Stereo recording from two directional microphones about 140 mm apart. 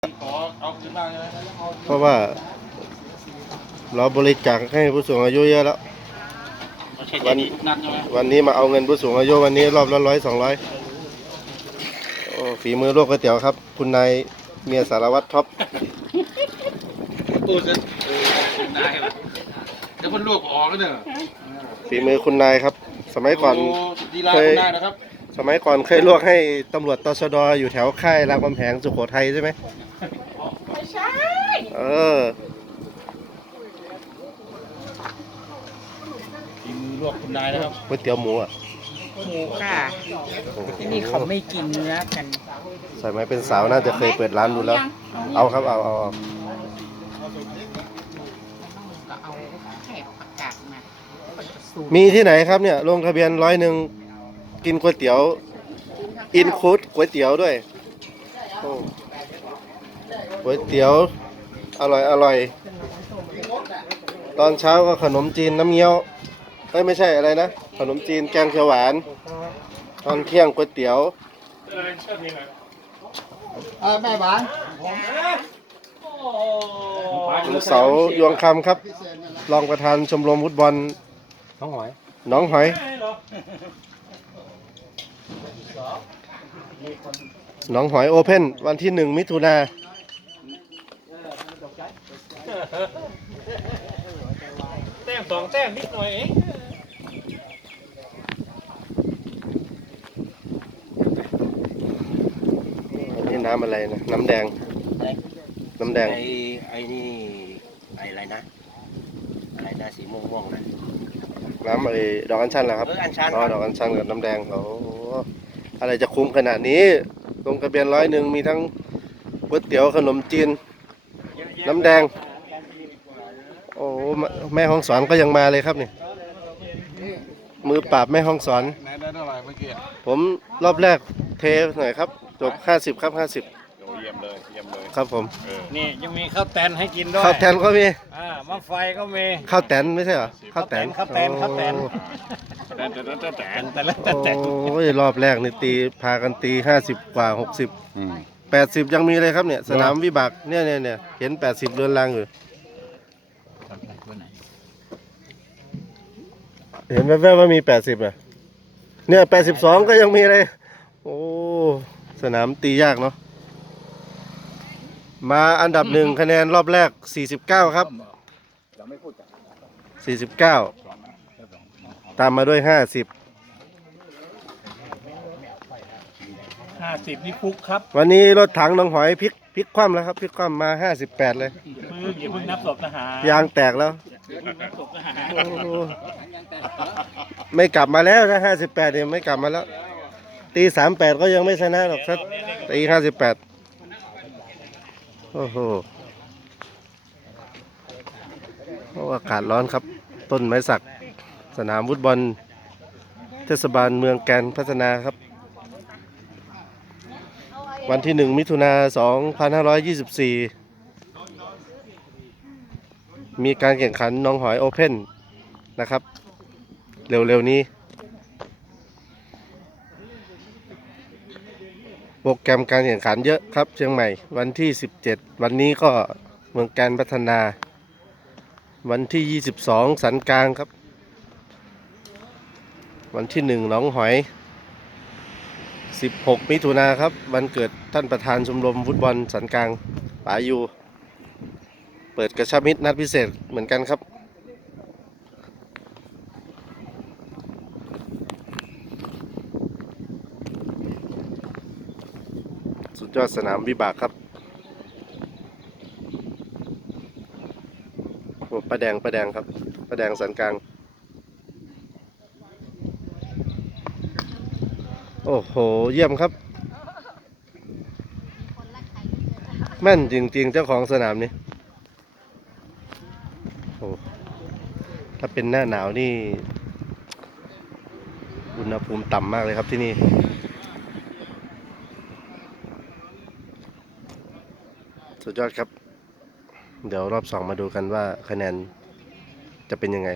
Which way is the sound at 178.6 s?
15° left (ahead or behind).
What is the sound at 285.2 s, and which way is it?
Speech, centre (ahead or behind).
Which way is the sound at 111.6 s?
10° left (ahead or behind).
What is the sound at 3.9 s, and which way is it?
Speech, centre (ahead or behind).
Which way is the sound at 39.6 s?
5° right (ahead or behind).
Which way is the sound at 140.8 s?
20° right (ahead or behind).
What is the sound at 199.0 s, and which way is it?
Speech, 5° left (ahead or behind).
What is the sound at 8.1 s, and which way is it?
Speech, centre (ahead or behind).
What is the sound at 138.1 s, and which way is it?
Speech, 15° right (ahead or behind).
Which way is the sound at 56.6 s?
Centre (ahead or behind).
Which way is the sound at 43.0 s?
Centre (ahead or behind).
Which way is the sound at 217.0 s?
5° left (ahead or behind).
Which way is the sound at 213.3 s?
5° left (ahead or behind).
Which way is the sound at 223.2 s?
10° left (ahead or behind).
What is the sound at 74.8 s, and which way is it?
Speech, 65° right (ahead or behind).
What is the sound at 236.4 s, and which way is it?
Speech, 5° left (ahead or behind).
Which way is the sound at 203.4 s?
10° left (ahead or behind).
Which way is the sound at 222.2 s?
10° left (ahead or behind).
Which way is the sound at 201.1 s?
5° left (ahead or behind).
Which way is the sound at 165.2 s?
5° left (ahead or behind).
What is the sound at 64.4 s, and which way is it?
Speech, 5° left (ahead or behind).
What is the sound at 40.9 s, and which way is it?
Speech, 10° left (ahead or behind).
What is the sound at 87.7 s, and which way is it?
Speech, centre (ahead or behind).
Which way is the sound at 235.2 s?
55° left (ahead or behind).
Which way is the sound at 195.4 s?
5° left (ahead or behind).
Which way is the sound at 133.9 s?
5° right (ahead or behind).